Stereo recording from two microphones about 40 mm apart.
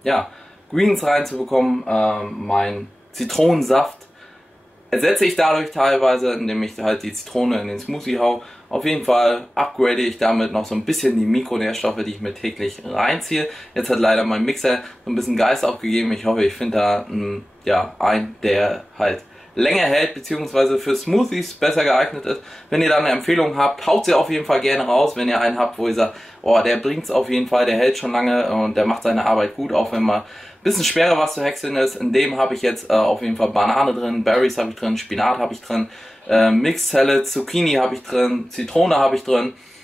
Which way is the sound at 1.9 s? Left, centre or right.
Centre.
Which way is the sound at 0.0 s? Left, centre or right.
Centre.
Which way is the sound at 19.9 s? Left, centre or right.
Centre.